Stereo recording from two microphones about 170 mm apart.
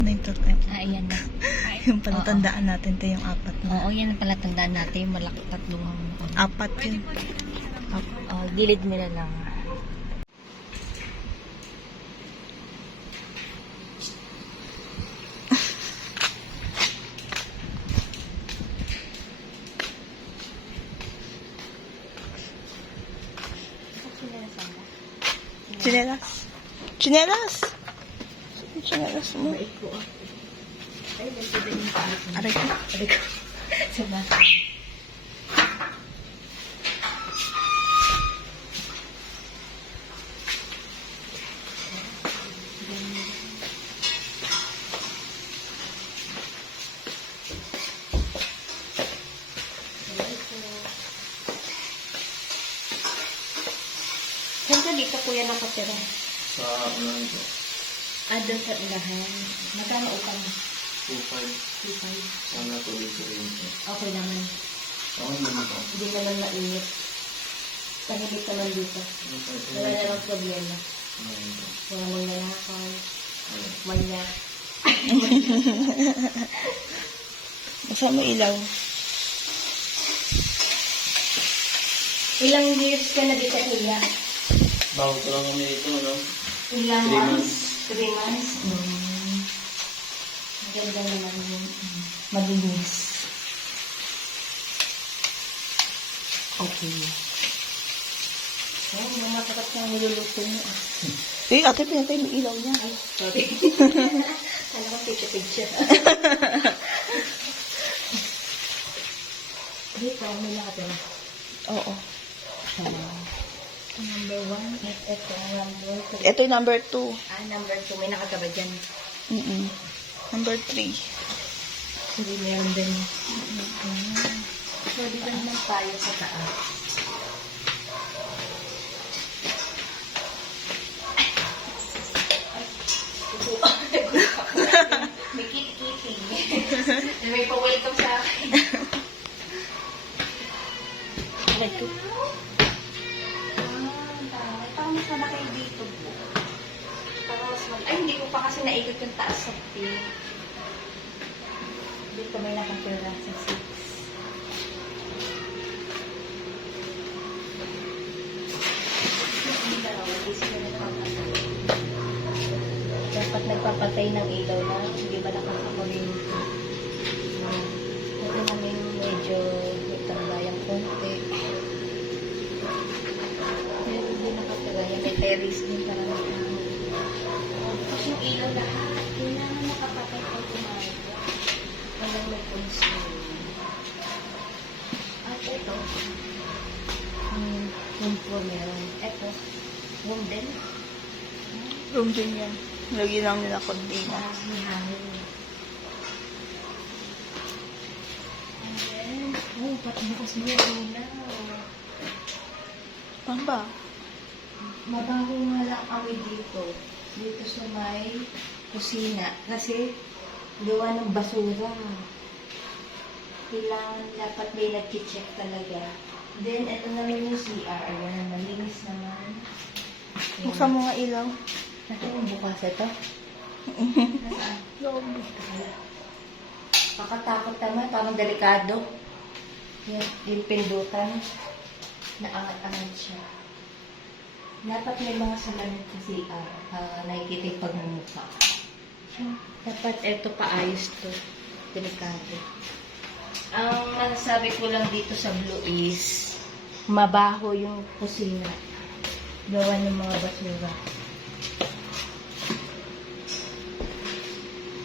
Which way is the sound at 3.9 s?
60° right (ahead or behind).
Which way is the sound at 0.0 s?
10° right (ahead or behind).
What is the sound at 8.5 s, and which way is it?
A woman's voice, 90° right.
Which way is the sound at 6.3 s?
15° right (ahead or behind).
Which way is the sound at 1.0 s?
15° right (ahead or behind).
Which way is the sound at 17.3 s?
Centre (ahead or behind).